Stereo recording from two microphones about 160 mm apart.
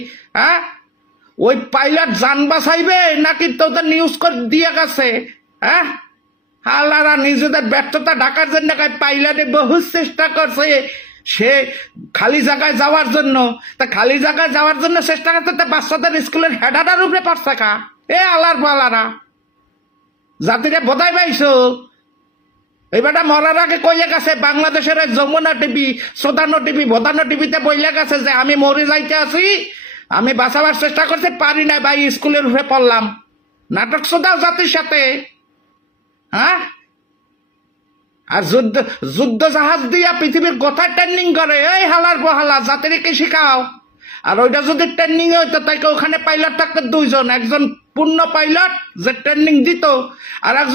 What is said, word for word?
হ্যাঁ ওই পাইলট জান বাঁচাইবে নাকি তোদের নিউজ করে দিয়ে গেছে? হ্যাঁ হালারা নিজেদের ব্যর্থতা ঢাকার জন্য পাইলটে বহু চেষ্টা করছে সে খালি জায়গায় যাওয়ার জন্য। তা খালি জায়গায় যাওয়ার জন্য চেষ্টা করতে বাচ্চাদের স্কুলের হেডাটার উপরে পড়ছে কা এ আলার পালারা জাতিরে বোধাই পাইছো। এবারটা মরার আগে কইলে গেছে বাংলাদেশের যমুনা টিভি সোদানো টিভি বোধানো টিভিতে বইলে গেছে যে আমি মরে যাইতে আছি, আমি বাঁচাবার চেষ্টা করতে পারি না ভাই, স্কুলের উপরে পড়লাম। নাটক সোদাও জাতির সাথে। হ্যাঁ আর যুদ্ধ যুদ্ধ জাহাজ দিয়া পৃথিবীর কথা ট্রেনিং করে এই হালার বহালা জাতির কি শিখাও। আর ওইটা যদি ট্রেনিং হইতো তাইকে ওখানে পাইলট থাকতো দুইজন, একজন পূর্ণ পাইলট যে ট্রেনিং দিত আর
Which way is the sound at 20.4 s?
15° right (ahead or behind).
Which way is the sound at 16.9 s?
20° right (ahead or behind).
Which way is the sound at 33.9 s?
15° right (ahead or behind).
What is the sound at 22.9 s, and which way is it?
A man's voice, 20° right (ahead or behind).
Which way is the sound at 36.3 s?
15° right (ahead or behind).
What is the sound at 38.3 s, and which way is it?
A man's voice, 20° right (ahead or behind).